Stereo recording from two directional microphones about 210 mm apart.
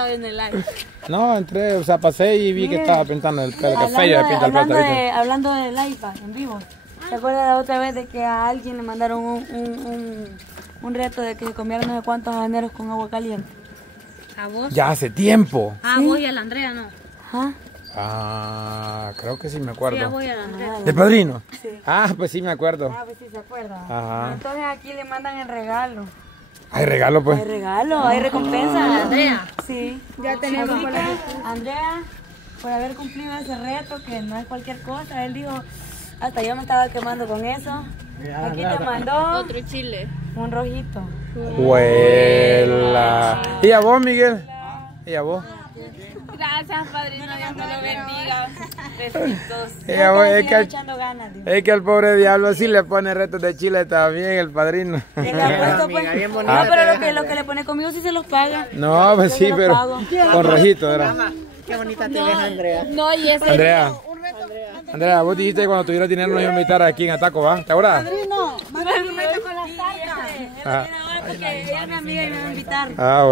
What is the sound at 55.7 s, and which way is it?
A man's voice, 15° left (ahead or behind).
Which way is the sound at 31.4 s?
5° left (ahead or behind).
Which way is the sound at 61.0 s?
30° right (ahead or behind).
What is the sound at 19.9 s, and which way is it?
Speech, 50° left (ahead or behind).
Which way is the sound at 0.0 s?
60° right (ahead or behind).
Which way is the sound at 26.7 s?
15° right (ahead or behind).